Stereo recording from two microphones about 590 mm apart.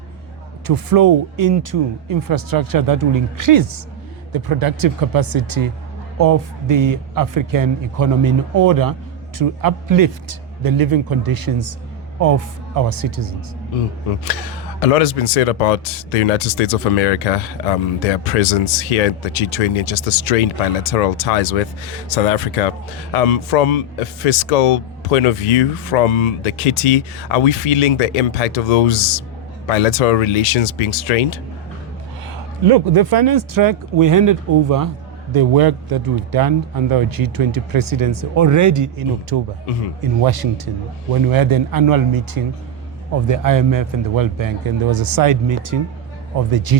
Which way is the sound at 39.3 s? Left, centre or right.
Right.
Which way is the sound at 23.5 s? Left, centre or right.
Left.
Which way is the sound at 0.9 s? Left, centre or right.
Right.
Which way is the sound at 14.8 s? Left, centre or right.
Left.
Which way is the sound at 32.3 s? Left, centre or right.
Right.